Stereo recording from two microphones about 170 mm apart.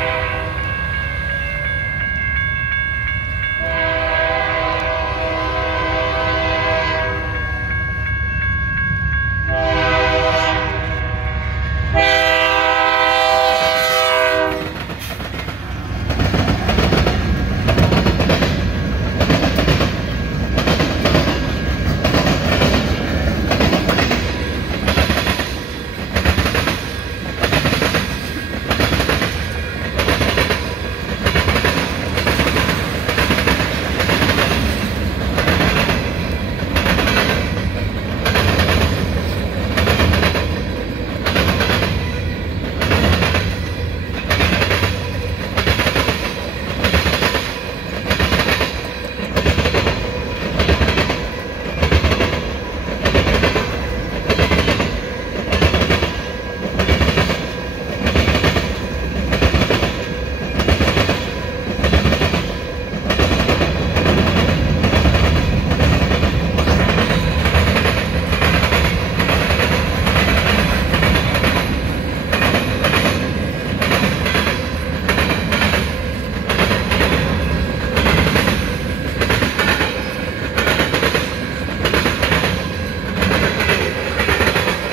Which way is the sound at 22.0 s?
10° left (ahead or behind).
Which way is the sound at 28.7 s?
10° left (ahead or behind).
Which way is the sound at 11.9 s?
35° left (ahead or behind).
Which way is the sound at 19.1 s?
10° left (ahead or behind).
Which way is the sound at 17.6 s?
10° left (ahead or behind).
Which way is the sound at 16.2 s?
10° left (ahead or behind).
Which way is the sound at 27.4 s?
10° left (ahead or behind).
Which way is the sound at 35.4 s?
10° left (ahead or behind).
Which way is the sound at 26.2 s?
10° left (ahead or behind).